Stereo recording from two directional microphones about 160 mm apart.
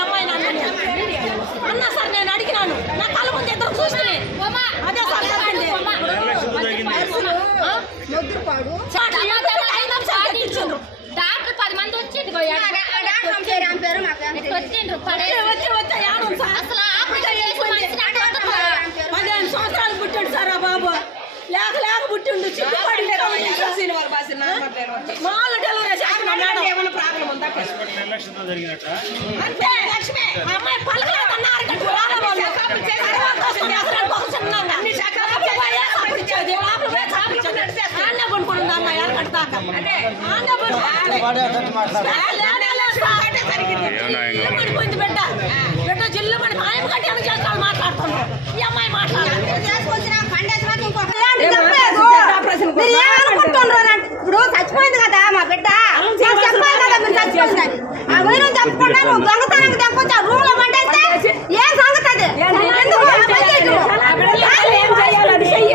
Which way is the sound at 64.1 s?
30° left (ahead or behind).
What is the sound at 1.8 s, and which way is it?
Chatter, 40° left (ahead or behind).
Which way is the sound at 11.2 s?
10° left (ahead or behind).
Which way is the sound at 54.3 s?
10° left (ahead or behind).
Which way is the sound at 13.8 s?
70° left (ahead or behind).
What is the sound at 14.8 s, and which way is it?
Chatter, 20° left (ahead or behind).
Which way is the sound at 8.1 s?
45° left (ahead or behind).